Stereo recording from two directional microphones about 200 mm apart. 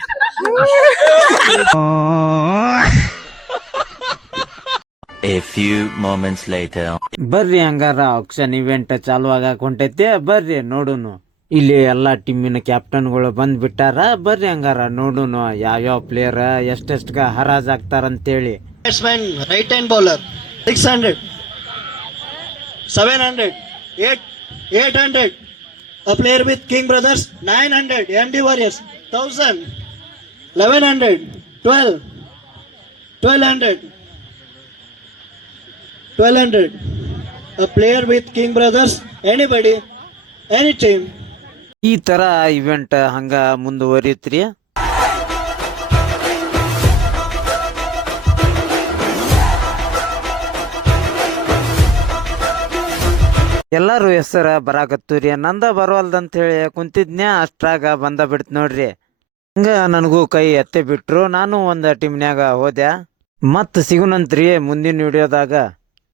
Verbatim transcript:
A few moments later. ಬರ್ರಿ ಹಂಗಾರ action event ಚಾಲು ಆಗಾಕ ಹೊಂಟೈತೆ, ಬರ್ರಿ ನೋಡುನು. ಇಲ್ಲಿ ಎಲ್ಲಾ ಟೀಮಿನ ಕ್ಯಾಪ್ಟನ್ಗಳು ಬಂದ್ ಬಿಟ್ಟಾರ, ಬರ್ರಿ ಹಂಗಾರ ನೋಡುನು ಯಾವ್ಯಾವ ಪ್ಲೇಯರ್ ಎಷ್ಟೆಷ್ಟಗ ಹರಾಜ್ ಆಗ್ತಾರಂತೇಳಿ. Batsman right hand bowler six hundred, seven hundred, eight eight hundred. A player with King Brothers nine hundred, M D Warriors one thousand, eleven hundred, twelve, twelve hundred, twelve hundred. A player with King Brothers, anybody, any team. ಈ ತರ event ಹಂಗ ಮುಂದುವರಿತ್ರಿ. ಎಲ್ಲಾರು ಹೆಸರ ಬರಾಕತ್ತೂರಿ, ನಂದ ಬರವಲ್ದಂತ ಹೇಳಿ ಕುಂತಿದ್ನ್ಯಾ, ಅಷ್ಟ್ರಾಗ ಬಂದ ಬಿಡ್ತ ನೋಡ್ರಿ. ಹಂಗ ನನಗೂ ಕೈ ಎತ್ತೆ ಬಿಟ್ರು, ನಾನು ಒಂದ್ ಟೀಮ್ನ್ಯಾಗ ಹೋದ್ಯಾ. ಮತ್ ಸಿಗುನಂತ್ರಿ ಮುಂದಿನ ವಿಡಿಯೋದಾಗ.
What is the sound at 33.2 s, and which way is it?
A man's voice, 30° right (ahead or behind).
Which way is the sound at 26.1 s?
35° right (ahead or behind).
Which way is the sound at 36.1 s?
40° right (ahead or behind).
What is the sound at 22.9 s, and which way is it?
A man's voice, 10° right (ahead or behind).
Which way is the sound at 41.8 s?
45° right (ahead or behind).